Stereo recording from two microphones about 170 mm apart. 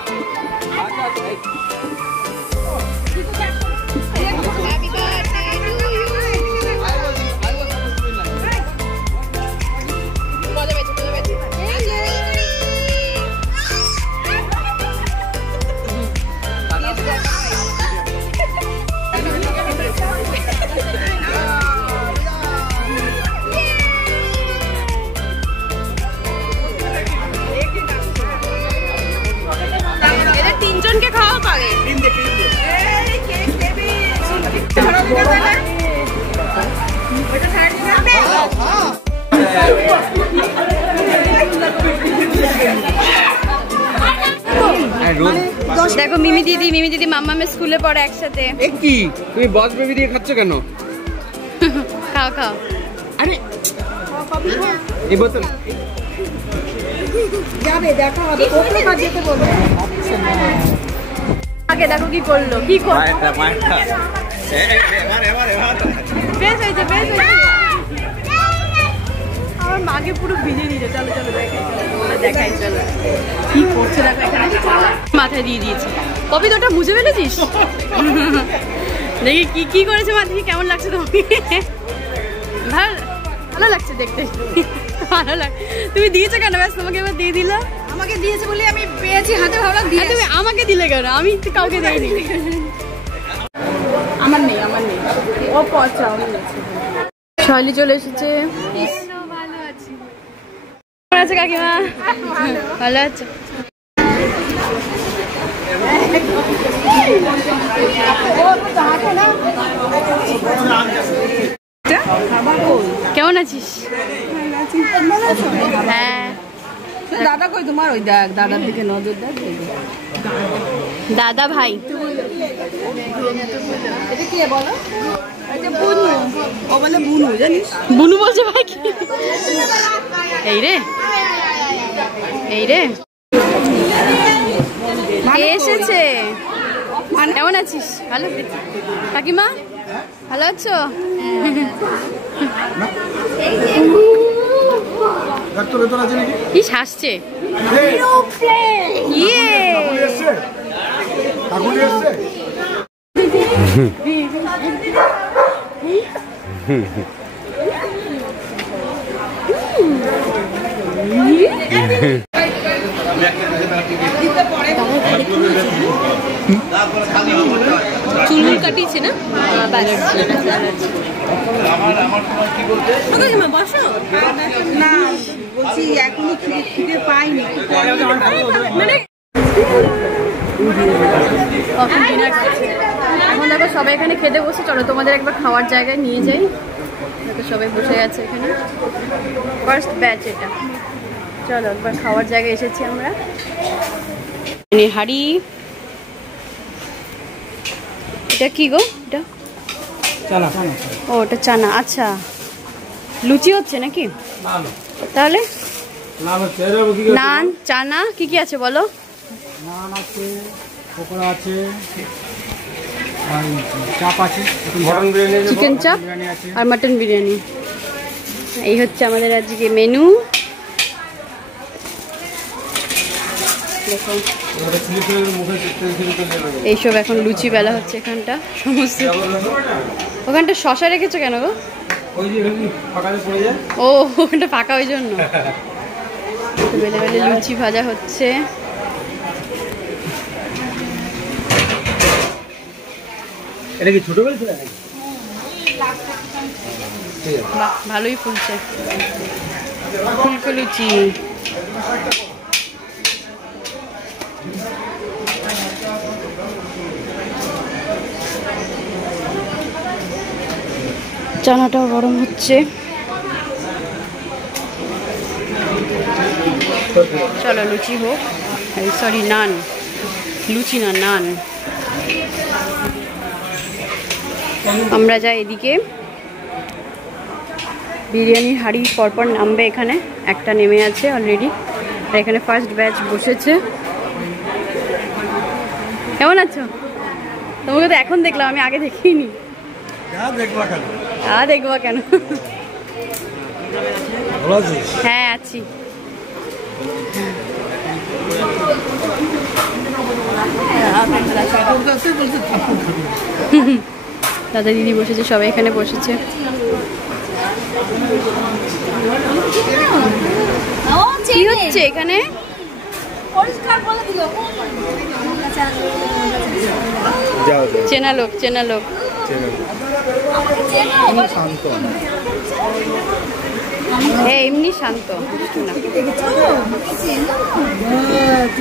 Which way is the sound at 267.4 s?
5° left (ahead or behind).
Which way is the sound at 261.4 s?
Centre (ahead or behind).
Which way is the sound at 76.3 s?
25° right (ahead or behind).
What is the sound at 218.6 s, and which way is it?
A woman's voice, centre (ahead or behind).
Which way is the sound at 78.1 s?
10° left (ahead or behind).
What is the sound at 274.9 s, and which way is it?
Speech, 5° left (ahead or behind).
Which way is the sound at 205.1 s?
15° right (ahead or behind).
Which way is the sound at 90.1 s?
25° left (ahead or behind).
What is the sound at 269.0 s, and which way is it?
Speech, 5° left (ahead or behind).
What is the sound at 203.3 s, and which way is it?
A woman's voice, 15° right (ahead or behind).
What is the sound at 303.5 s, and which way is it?
Speech, centre (ahead or behind).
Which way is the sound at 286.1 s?
10° right (ahead or behind).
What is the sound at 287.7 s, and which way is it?
A woman's voice, 5° right (ahead or behind).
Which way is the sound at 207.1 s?
15° right (ahead or behind).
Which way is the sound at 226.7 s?
Centre (ahead or behind).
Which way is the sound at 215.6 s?
20° left (ahead or behind).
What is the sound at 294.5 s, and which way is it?
A woman's voice, 10° right (ahead or behind).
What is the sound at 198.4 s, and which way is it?
Speech, centre (ahead or behind).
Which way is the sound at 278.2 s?
15° right (ahead or behind).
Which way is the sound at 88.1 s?
Centre (ahead or behind).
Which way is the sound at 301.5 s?
55° right (ahead or behind).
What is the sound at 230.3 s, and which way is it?
A woman's voice, 5° right (ahead or behind).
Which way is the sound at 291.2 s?
15° right (ahead or behind).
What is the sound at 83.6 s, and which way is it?
A woman's voice, 20° right (ahead or behind).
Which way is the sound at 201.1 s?
15° right (ahead or behind).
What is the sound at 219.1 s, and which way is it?
A woman's voice, 25° right (ahead or behind).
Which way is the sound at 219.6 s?
Centre (ahead or behind).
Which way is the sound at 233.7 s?
Centre (ahead or behind).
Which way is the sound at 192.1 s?
15° right (ahead or behind).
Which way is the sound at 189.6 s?
10° right (ahead or behind).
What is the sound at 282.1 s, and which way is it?
A woman's voice, 10° right (ahead or behind).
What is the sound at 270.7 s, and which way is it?
Speech, centre (ahead or behind).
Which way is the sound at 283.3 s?
25° right (ahead or behind).